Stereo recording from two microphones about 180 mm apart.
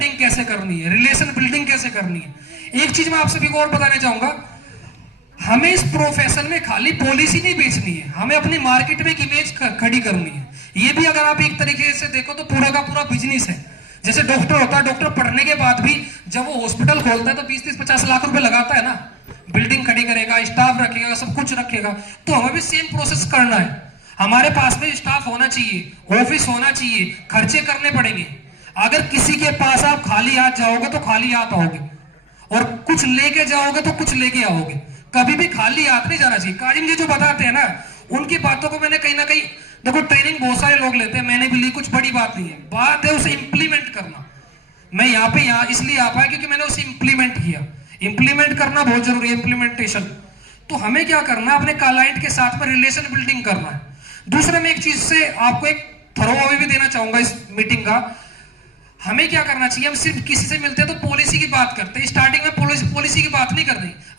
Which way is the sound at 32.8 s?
60° left (ahead or behind).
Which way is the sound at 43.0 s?
65° left (ahead or behind).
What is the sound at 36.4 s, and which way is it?
A man's voice, 60° left (ahead or behind).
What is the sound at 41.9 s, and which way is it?
Speech, 50° left (ahead or behind).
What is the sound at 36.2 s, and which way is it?
Music, 40° left (ahead or behind).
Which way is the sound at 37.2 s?
60° left (ahead or behind).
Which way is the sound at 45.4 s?
60° left (ahead or behind).